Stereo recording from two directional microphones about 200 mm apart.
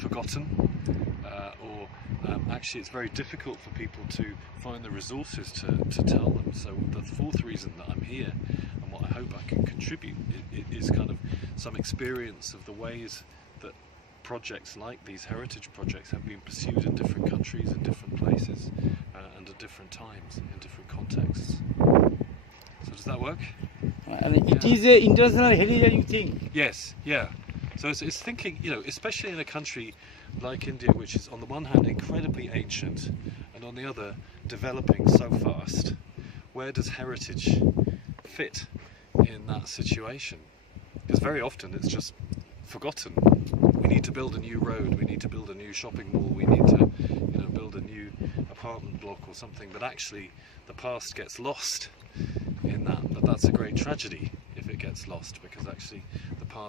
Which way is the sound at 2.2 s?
Centre (ahead or behind).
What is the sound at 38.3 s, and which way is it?
Speech, 5° right (ahead or behind).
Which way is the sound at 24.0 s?
30° left (ahead or behind).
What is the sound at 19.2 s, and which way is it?
Vehicle, centre (ahead or behind).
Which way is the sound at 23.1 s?
Centre (ahead or behind).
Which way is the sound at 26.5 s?
5° right (ahead or behind).